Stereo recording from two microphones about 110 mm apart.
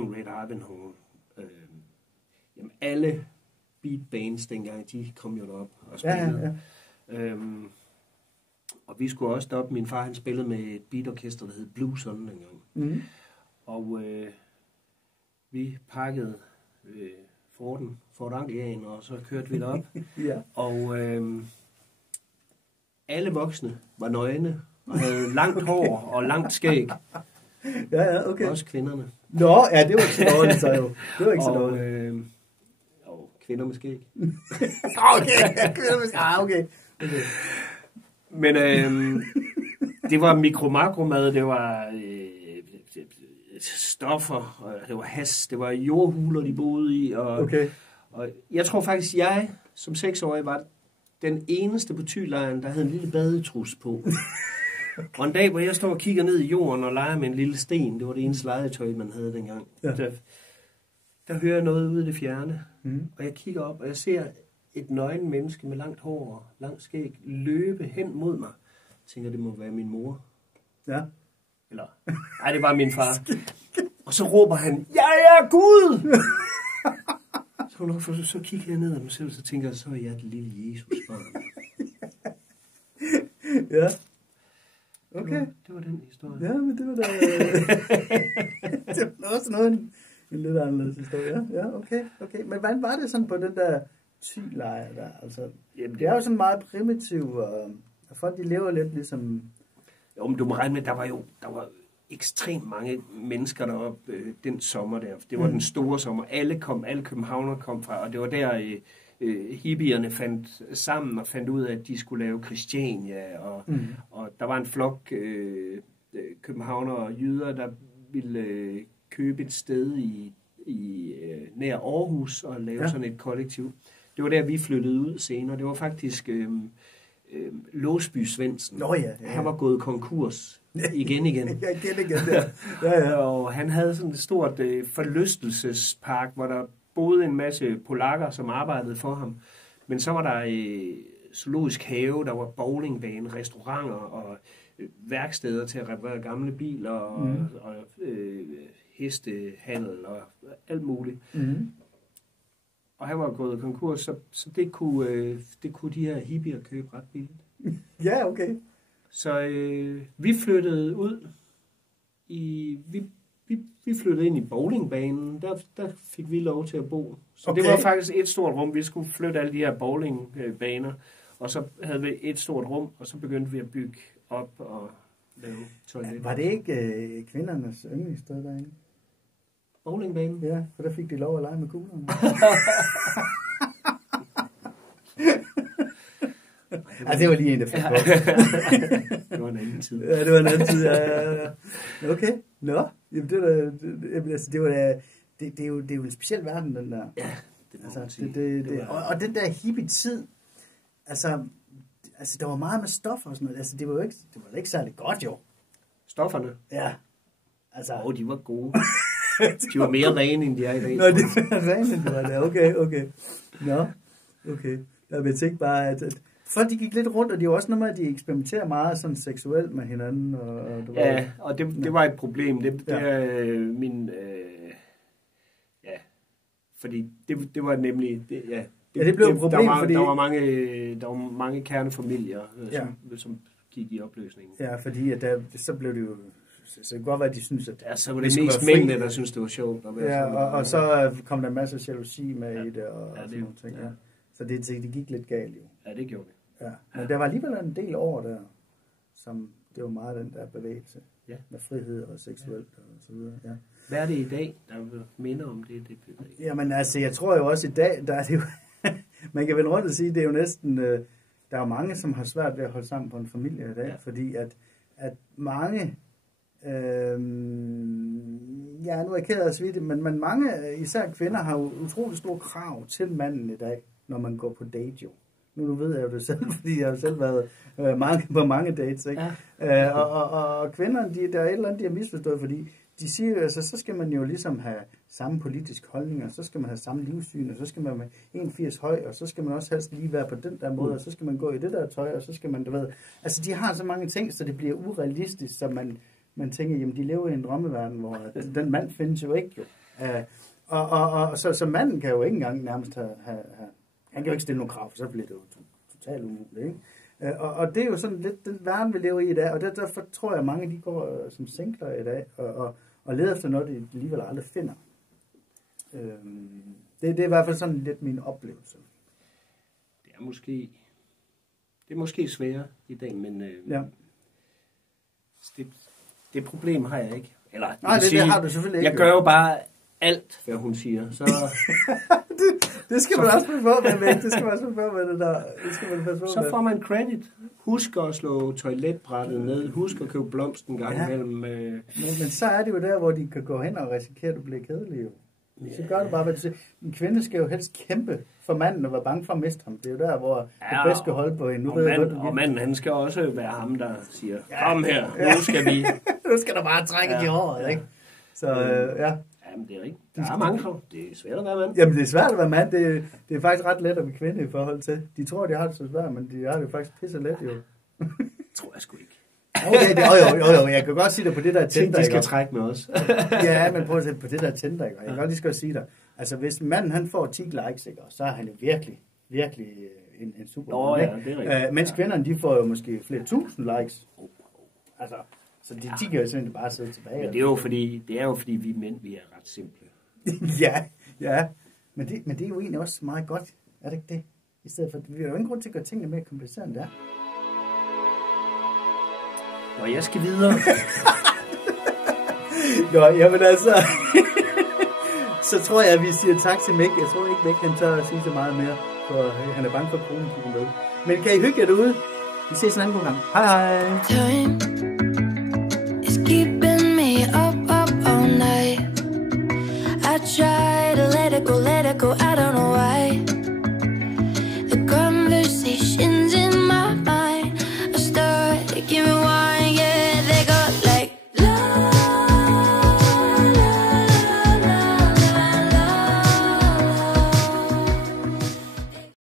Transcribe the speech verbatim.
Red Ivanhoe. Øh, jamen alle beat bands dengang, de kom jo derop og spillede. Ja, ja, ja. Øhm, og vi skulle også derop. Min far han spillede med et beatorkester, der hed Blue Sun dengang. Mm. Og øh, vi pakkede øh, Forden, Ford Anglian, og så kørte vi derop. Ja. Og øh, alle voksne var nøgne og havde langt hår og langt skæg. Ja, ja, okay. Også kvinderne. Nå, ja, det var ikke så dårligt, så jo. Det var ikke og, så dårligt. Øh, og kvinder med skæg. Okay, kvinder med skæg. Ah, okay. okay. Men øh, det var mikro-makromad, det var øh, stoffer, det var has, det var jordhuler, de boede i. Og, okay. Og jeg tror faktisk, jeg som seksårig var den eneste på Thylejren, der havde en lille badetrus på. Og en dag, hvor jeg står og kigger ned i jorden og leger med en lille sten, det var det eneste legetøj, man havde dengang. Ja. Der, der hører jeg noget ude i det fjerne, mm. og jeg kigger op, og jeg ser et nøgen menneske med langt hår og langt skæg løbe hen mod mig. Jeg tænker, det må være min mor. Ja. Eller, nej, det var min far. Og så råber han, jeg er Gud! så, så, så kigger jeg ned af mig selv, og så tænker jeg, så er jeg et lille Jesus-barn. Ja. Okay. Det var, det var den historie. Ja, men det var da... det var også noget, en, en lidt anderledes historie. Ja, ja, okay, okay. Men hvordan var det sådan på den der Thylejr der? Altså, jamen, det er jo sådan meget primitivt, og, og folk de lever lidt ligesom... Jo, men du må regne med, der var jo der var ekstremt mange mennesker deroppe øh, den sommer der. Det var mm. den store sommer. Alle kom, alle københavner kom fra, og det var der... Øh, Uh, hippierne fandt sammen og fandt ud af, at de skulle lave Christiania, og, mm. og der var en flok uh, københavner og jyder, der ville uh, købe et sted i, i uh, nær Aarhus og lave ja. sådan et kollektiv. Det var der, vi flyttede ud senere. Det var faktisk uh, uh, Låsby Svendsen. Nå ja, ja, ja. Han var gået konkurs igen igen. ja, igen igen. Ja. Ja, ja. Og han havde sådan et stort uh, forlystelsespark, hvor der boede en masse polakker, som arbejdede for ham. Men så var der øh, zoologisk have, der var bowlingbane, restauranter og øh, værksteder til at reparere gamle biler og, mm. og øh, hestehandel og alt muligt. Mm. Og han var gået konkurs, så, så det, kunne, øh, det kunne de her hippier købe ret billigt. Ja, okay. Så øh, vi flyttede ud i... Vi, Vi, vi flyttede ind i bowlingbanen, der, der fik vi lov til at bo. Så okay. Det var faktisk et stort rum. Vi skulle flytte alle de her bowlingbaner, og så havde vi et stort rum, og så begyndte vi at bygge op og lave toiletter. Var det ikke øh, kvindernes yndlingssted derinde? Bowlingbanen? Ja, for der fik de lov at lege med kuglerne. Ja, det var lige en, der fik det var en anden tid. Ja, det var en anden tid, ja, ja. Okay, nå. Jamen, det, der, det, altså, det, var, det, det, er jo, det er jo en speciel verden, den der. Ja, det må altså, sige. Det, det, det, og, og den der hippie-tid, altså, altså, der var meget med stoffer og sådan noget. Altså, det var jo ikke, det var ikke særlig godt, jo. Stofferne? Ja. Altså. Åh, oh, de var gode. De var mere rene, end de er i dag. Nå, de var rene, end de var der. Okay, okay. Nå, okay. Jeg tænkte bare, at... at folk de gik lidt rundt, og det er jo også noget med, at de eksperimenterer meget sådan seksuelt med hinanden. Og, og det var, ja, og det, det var et problem. Det, det ja. er min... Øh, ja, Fordi det, det var nemlig... Det, ja, det, ja, det blev et problem, der var, fordi... Der var mange, der var mange kernefamilier, øh, ja. som, som gik i opløsningen. Ja, fordi at der, så blev det jo... Så det kan godt være, at de synes, at... Ja, så var det, det mest mængde, der synes, det var sjovt. At være ja, sådan, og, og så kom der masser af jalousi med ja. i det, og, ja, det, og sådan nogle ting. Ja. Ja. Så det, det gik lidt galt, jo. Ja, det gjorde det. Ja. Men ja. der var alligevel en del år der, som det var meget den der bevægelse. Ja. Med frihed og seksuelt ja. og så videre. Ja. Hvad er det i dag, der minder om det? det Jamen altså, jeg tror jo også i dag, der er det jo... man kan vel rundt og sige, det er jo næsten... Der er jo mange, som har svært ved at holde sammen på en familie i dag, ja. fordi at, at mange... Øhm, ja, nu er jeg ked af at sige det, men, men mange, især kvinder, har jo utrolig store krav til manden i dag, når man går på date jo. Nu, nu ved jeg jo det selv, fordi jeg har selv været øh, mange, på mange dates, ikke? Ja. Øh, og, og, og kvinderne, de, der er et eller andet, de har misforstået, fordi de siger jo, altså, så skal man jo ligesom have samme politisk holdning, og så skal man have samme livssyn, og så skal man være enogfirs høj, og så skal man også helst lige være på den der måde, mm. og så skal man gå i det der tøj, og så skal man, du ved, altså de har så mange ting, så det bliver urealistisk, så man, man tænker, jamen de lever i en drømmeverden, hvor den mand findes jo ikke jo. Uh, og, og, og så, så manden kan jo ikke engang nærmest have, have, have han kan jo ikke stille nogen krav, for så bliver det jo totalt umuligt, ikke? Uh, og, og det er jo sådan lidt den verden, vi lever i i dag, og der, derfor tror jeg, at mange de går uh, som singler i dag, og, og, og leder efter noget, de alligevel aldrig finder. Uh, det, det er i hvert fald sådan lidt min oplevelse. Det er måske, det er måske sværere i dag, men uh, ja. det, det problem har jeg ikke. Eller, det Nej, det, sige, det har du selvfølgelig ikke. Jeg gør jo bare alt, hvad hun siger. Så... det, det skal man også passe på med, det skal man også passe på med det der. Det skal man passe på så med. Får man credit. Husk at slå toiletbrættet ned. Husk at købe blomst en gang ja. imellem. Øh... Men, men så er det jo der, hvor de kan gå hen og risikere, at du bliver kedelig. Jo. Ja. Så gør du bare, hvad du siger. En kvinde skal jo helst kæmpe for manden og være bange for at miste ham. Det er jo der, hvor ja, det bedste skal holde på hende. Nu og, ved mand, jeg, og manden, han skal også være ham, der siger, ja. kom her, ja. nu skal vi. Nu skal der bare trække ja. i håret, ikke? Så øh, ja. Jamen, det er rigtigt. Der er mange for. Det er svært at være mand. Jamen, det er svært at være mand. Det, det er faktisk ret let at være kvinde i forhold til. De tror, de har det så svært, men de har det faktisk pisse let, jo. tror jeg sgu ikke. Okay, det, jo, jo, jo, jeg kan godt sige det på det der Tinder. De skal ikke? trække med os. ja, men prøv at se på det der Tinder. Ikke? Jeg kan godt lige skal sige dig. Altså, hvis manden han får ti likes, ikke? Så er han jo virkelig, virkelig en, en super Nå, ja, det er rigtigt. Uh, mens ja. kvinderne, de får jo måske flere tusind likes. Altså... Så de, ja. de kan jo simpelthen bare sidde tilbage. Men det er jo fordi, det er jo fordi vi mænd, vi er ret simple. ja, ja. Men det, men det er jo egentlig også meget godt. Er det ikke det? I stedet for, vi har jo ingen grund til at gøre tingene mere komplicerede end det er. Og jeg skal videre. Nå, jamen altså. så tror jeg, at vi siger tak til Mick. Jeg tror ikke, Mick han tør at sige så meget mere. For han er bange for kronen med. Men kan I hygge jer derude? Vi ses en anden program. Hej hej. Time. Keeping me up, up all night. I try to let it go, let it go, I don't know why. The conversations in my mind are starting, give me one, yeah, they go like la, la, la, la, la, la.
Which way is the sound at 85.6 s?
10° right (ahead or behind).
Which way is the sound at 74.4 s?
20° right (ahead or behind).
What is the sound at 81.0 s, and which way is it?
Laughter, 20° left (ahead or behind).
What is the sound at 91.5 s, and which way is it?
Speech, 20° left (ahead or behind).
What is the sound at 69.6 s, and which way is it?
Speech, 5° right (ahead or behind).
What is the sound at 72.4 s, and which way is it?
Speech, 15° right (ahead or behind).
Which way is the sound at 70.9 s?
25° left (ahead or behind).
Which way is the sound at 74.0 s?
5° right (ahead or behind).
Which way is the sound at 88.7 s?
25° left (ahead or behind).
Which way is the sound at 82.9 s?
25° left (ahead or behind).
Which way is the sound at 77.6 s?
5° right (ahead or behind).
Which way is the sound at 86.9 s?
10° right (ahead or behind).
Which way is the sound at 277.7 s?
20° left (ahead or behind).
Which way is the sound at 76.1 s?
20° left (ahead or behind).